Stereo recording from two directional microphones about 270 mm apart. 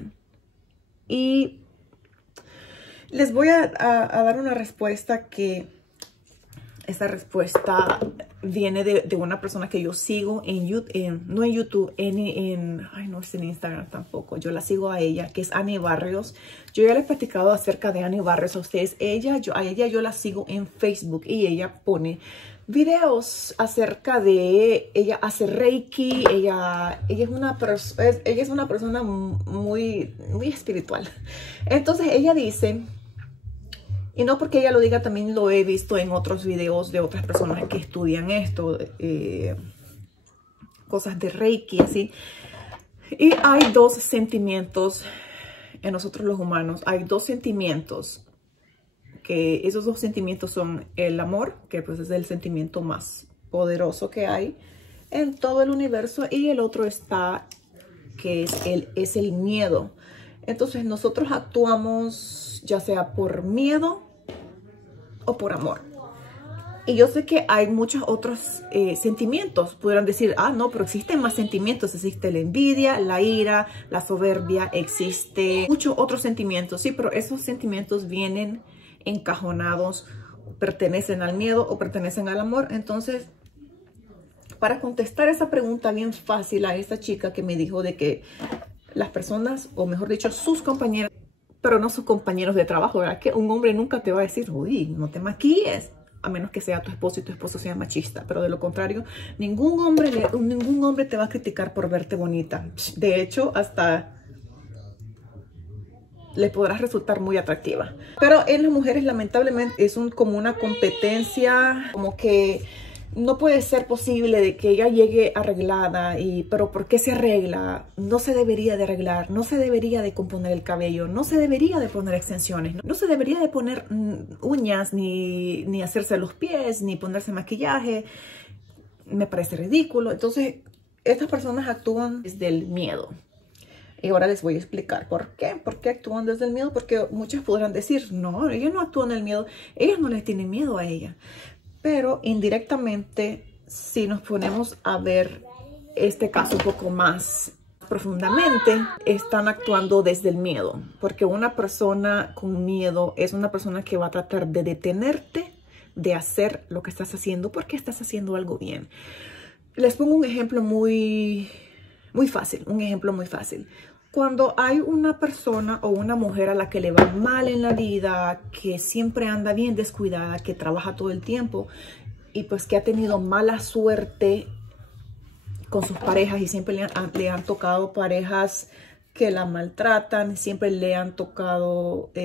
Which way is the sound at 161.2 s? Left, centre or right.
Centre.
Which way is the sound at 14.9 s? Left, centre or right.
Centre.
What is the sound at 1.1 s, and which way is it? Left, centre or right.
Speech, centre.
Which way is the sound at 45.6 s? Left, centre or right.
Centre.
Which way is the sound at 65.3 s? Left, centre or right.
Centre.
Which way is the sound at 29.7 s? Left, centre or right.
Centre.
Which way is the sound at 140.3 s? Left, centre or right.
Centre.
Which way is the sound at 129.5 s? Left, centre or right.
Centre.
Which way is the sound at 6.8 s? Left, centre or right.
Centre.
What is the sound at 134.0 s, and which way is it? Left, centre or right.
A woman's voice, centre.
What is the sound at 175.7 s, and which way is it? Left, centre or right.
Speech, centre.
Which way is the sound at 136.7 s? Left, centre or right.
Centre.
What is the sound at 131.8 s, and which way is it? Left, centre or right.
A woman's voice, centre.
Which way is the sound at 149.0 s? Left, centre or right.
Centre.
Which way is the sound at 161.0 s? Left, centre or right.
Right.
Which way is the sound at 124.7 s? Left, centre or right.
Centre.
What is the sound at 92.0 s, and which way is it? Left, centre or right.
Speech, centre.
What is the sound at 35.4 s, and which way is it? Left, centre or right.
Speech, centre.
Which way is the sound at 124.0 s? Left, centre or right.
Right.